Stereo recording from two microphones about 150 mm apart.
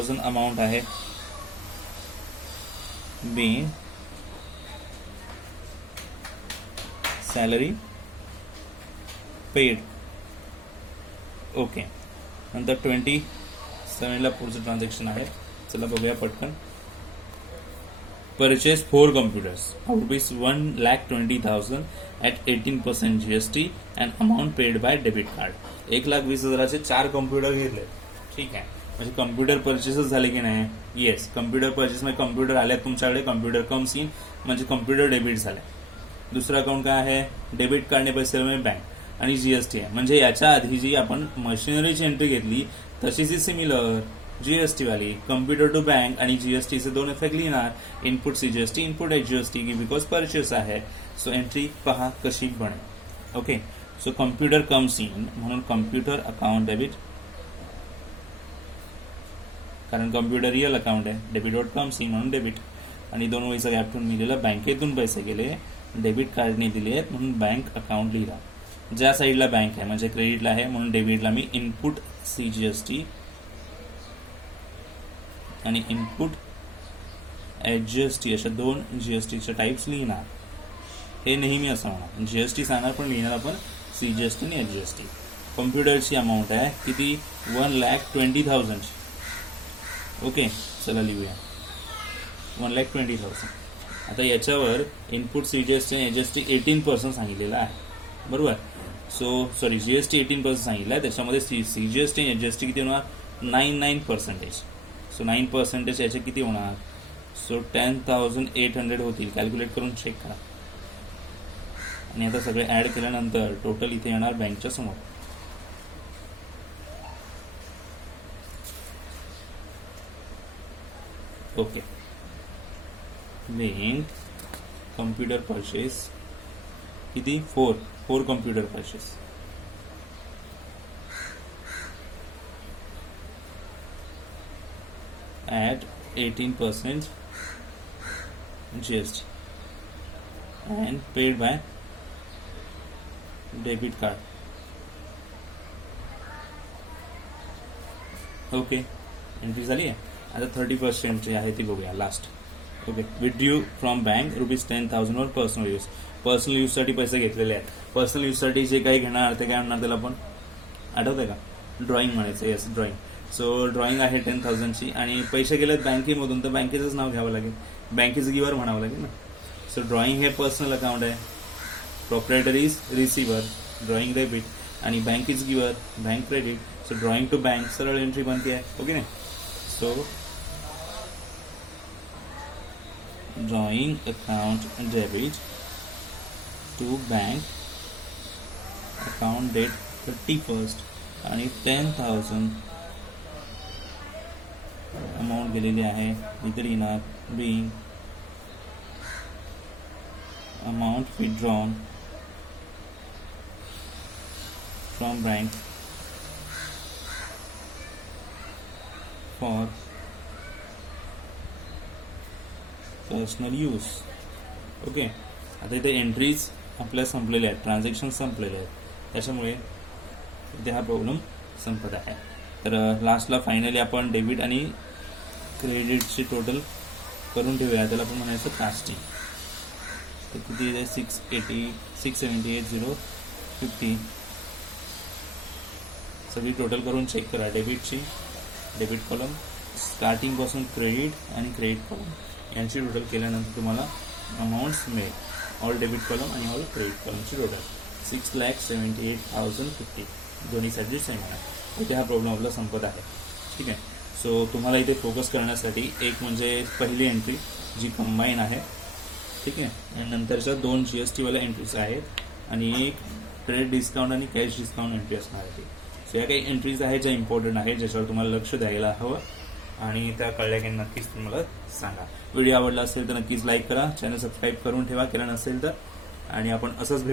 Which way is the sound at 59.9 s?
35° right (ahead or behind).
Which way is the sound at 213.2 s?
45° right (ahead or behind).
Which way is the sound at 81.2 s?
40° right (ahead or behind).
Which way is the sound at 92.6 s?
45° right (ahead or behind).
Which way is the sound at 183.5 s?
45° right (ahead or behind).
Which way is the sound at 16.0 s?
35° right (ahead or behind).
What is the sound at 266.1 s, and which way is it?
A man's voice, 35° right (ahead or behind).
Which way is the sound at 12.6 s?
50° right (ahead or behind).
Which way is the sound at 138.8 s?
45° right (ahead or behind).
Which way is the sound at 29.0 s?
35° right (ahead or behind).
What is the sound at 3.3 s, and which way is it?
Speech, 50° right (ahead or behind).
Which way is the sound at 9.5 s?
50° right (ahead or behind).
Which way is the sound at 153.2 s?
35° right (ahead or behind).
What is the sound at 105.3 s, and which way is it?
A man's voice, 30° right (ahead or behind).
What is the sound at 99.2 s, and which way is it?
A man's voice, 35° right (ahead or behind).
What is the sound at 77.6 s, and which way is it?
A man's voice, 40° right (ahead or behind).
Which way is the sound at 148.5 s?
30° right (ahead or behind).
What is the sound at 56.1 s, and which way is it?
Speech, 45° right (ahead or behind).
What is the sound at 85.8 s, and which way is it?
A man's voice, 40° right (ahead or behind).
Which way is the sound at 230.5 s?
45° right (ahead or behind).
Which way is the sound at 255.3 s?
40° right (ahead or behind).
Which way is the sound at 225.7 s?
40° right (ahead or behind).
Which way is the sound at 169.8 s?
25° right (ahead or behind).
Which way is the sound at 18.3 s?
40° right (ahead or behind).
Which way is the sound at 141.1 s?
40° right (ahead or behind).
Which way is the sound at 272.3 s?
35° right (ahead or behind).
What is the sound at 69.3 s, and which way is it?
A man's voice, 35° right (ahead or behind).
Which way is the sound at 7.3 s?
50° right (ahead or behind).